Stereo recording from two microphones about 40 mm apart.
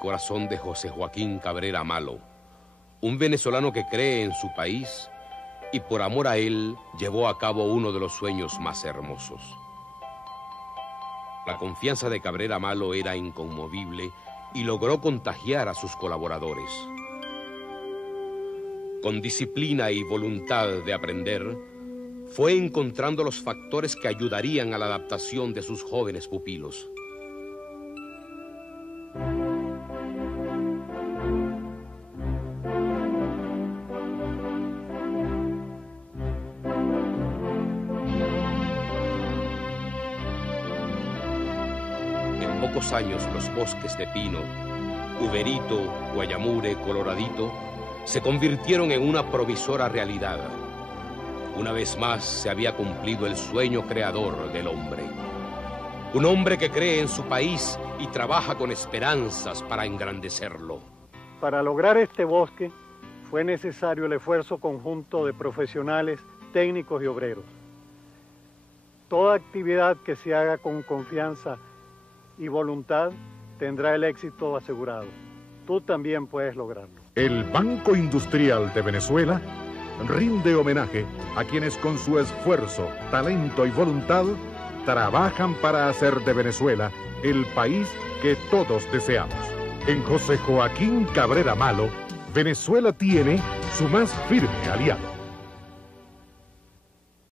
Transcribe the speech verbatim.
corazón de José Joaquín Cabrera Malo, un venezolano que cree en su país y por amor a él llevó a cabo uno de los sueños más hermosos. La confianza de Cabrera Malo era inconmovible y logró contagiar a sus colaboradores. Con disciplina y voluntad de aprender, fue encontrando los factores que ayudarían a la adaptación de sus jóvenes pupilos. En pocos años los bosques de pino, Uberito, Guayamure, Coloradito, se convirtieron en una provisora realidad. Una vez más se había cumplido el sueño creador del hombre. Un hombre que cree en su país y trabaja con esperanzas para engrandecerlo. Para lograr este bosque fue necesario el esfuerzo conjunto de profesionales, técnicos y obreros. Toda actividad que se haga con confianza y voluntad tendrá el éxito asegurado. Tú también puedes lograrlo. El Banco Industrial de Venezuela rinde homenaje a quienes con su esfuerzo, talento y voluntad trabajan para hacer de Venezuela el país que todos deseamos. En José Joaquín Cabrera Malo, Venezuela tiene su más firme aliado.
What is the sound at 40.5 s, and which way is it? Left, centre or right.
Music, left.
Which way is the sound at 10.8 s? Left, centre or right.
Left.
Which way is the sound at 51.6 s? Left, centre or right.
Left.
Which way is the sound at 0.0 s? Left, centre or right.
Left.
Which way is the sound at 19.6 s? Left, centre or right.
Left.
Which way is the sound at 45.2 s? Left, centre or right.
Left.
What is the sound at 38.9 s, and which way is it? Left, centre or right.
Music, left.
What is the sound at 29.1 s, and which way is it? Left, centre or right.
Music, left.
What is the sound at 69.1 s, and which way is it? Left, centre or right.
Speech, left.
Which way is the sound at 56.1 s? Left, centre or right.
Left.